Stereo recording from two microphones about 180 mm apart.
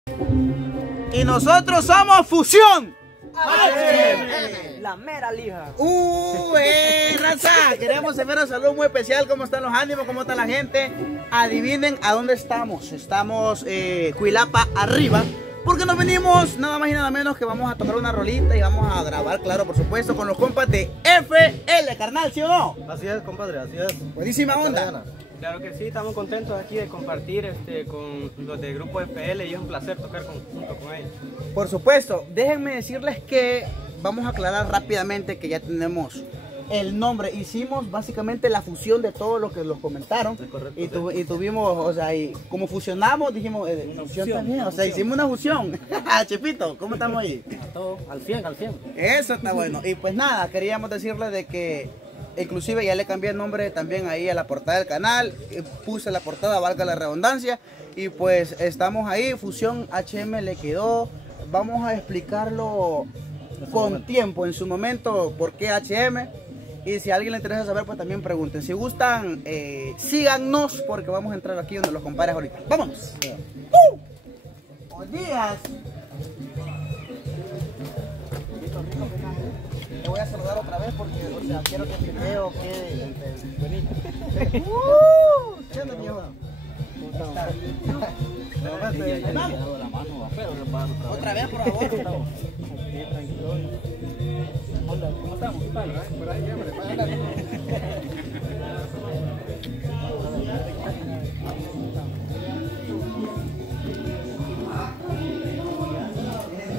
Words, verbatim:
Y nosotros somos Fusión H M. La mera lija. Uh, eh, raza. Queremos enviar un saludo muy especial. ¿Cómo están los ánimos? ¿Cómo está la gente? Adivinen a dónde estamos. Estamos eh, Cuilapa arriba. Porque nos venimos nada más y nada menos que vamos a tocar una rolita y vamos a grabar, claro, por supuesto, con los compas de F L, carnal, ¿sí o no? Así es, compadre, así es. Buenísima onda. Claro que sí, estamos contentos aquí de compartir este, con los del grupo F L y es un placer tocar con, junto con ellos. Por supuesto, déjenme decirles que vamos a aclarar rápidamente que ya tenemos el nombre. Hicimos básicamente la fusión de todo lo que los comentaron. Correcto, y, tu, sí. y tuvimos, o sea, y como fusionamos, dijimos, eh, fusión, fusión también, o sea, hicimos una fusión. Chepito, ¿cómo estamos ahí? A todo, al cien, al cien. Eso está bueno. Y pues nada, queríamos decirles de que inclusive ya le cambié el nombre también ahí a la portada del canal, puse la portada, valga la redundancia, y pues estamos ahí, Fusión H M le quedó. Vamos a explicarlo con tiempo, en su momento, por qué H M. Y si a alguien le interesa saber, pues también pregunten. Si gustan, eh, síganos, porque vamos a entrar aquí donde los compadres ahorita. ¡Vámonos! ¡Uh! ¡Buenos días! Le voy a saludar otra vez porque, o sea, quiero que el video quede bonito. ¡Uh! ¿Qué onda, viejo? ¿Cómo estás? Otra vez, por favor. Hola, ¿cómo estamos? Por ahí, hombre, para adelante.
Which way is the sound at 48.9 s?
65° right (ahead or behind).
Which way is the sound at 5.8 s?
65° right (ahead or behind).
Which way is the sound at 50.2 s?
15° right (ahead or behind).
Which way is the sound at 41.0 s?
10° right (ahead or behind).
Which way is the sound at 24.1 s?
55° right (ahead or behind).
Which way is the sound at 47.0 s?
30° right (ahead or behind).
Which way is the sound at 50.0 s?
35° right (ahead or behind).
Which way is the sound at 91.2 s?
55° left (ahead or behind).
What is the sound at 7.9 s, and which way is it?
Speech, 30° right (ahead or behind).